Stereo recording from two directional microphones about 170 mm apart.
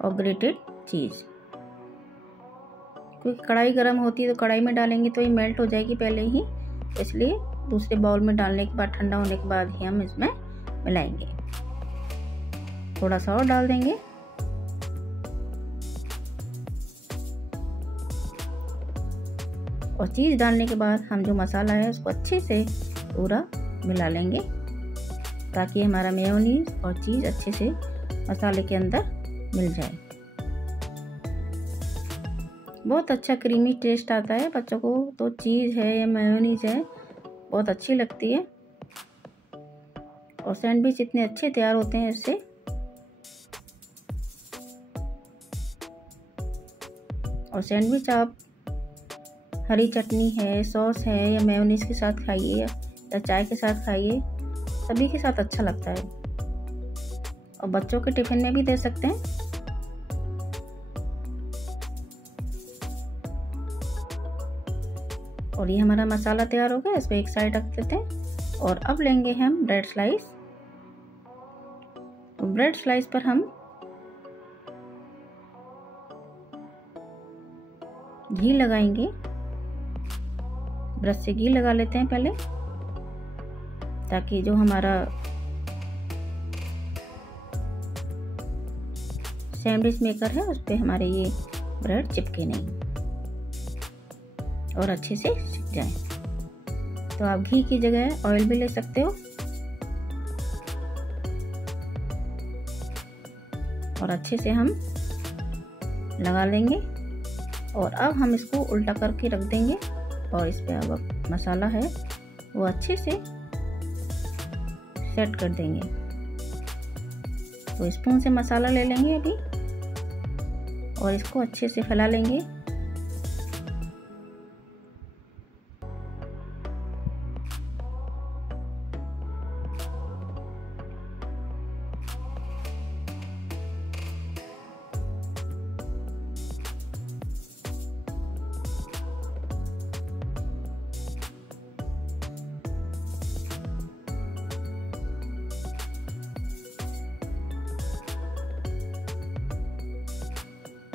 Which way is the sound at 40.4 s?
15° left (ahead or behind).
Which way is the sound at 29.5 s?
Centre (ahead or behind).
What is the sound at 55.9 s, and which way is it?
Music, centre (ahead or behind).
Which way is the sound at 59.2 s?
Centre (ahead or behind).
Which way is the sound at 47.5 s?
15° left (ahead or behind).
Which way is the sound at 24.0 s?
15° left (ahead or behind).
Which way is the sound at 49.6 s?
15° left (ahead or behind).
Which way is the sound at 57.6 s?
15° left (ahead or behind).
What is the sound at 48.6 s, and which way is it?
Music, centre (ahead or behind).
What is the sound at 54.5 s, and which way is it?
Music, centre (ahead or behind).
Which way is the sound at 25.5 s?
15° left (ahead or behind).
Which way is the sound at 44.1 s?
Centre (ahead or behind).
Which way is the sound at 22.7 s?
Centre (ahead or behind).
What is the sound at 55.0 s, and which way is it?
Speech, 15° left (ahead or behind).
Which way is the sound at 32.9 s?
10° left (ahead or behind).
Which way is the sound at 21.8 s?
15° left (ahead or behind).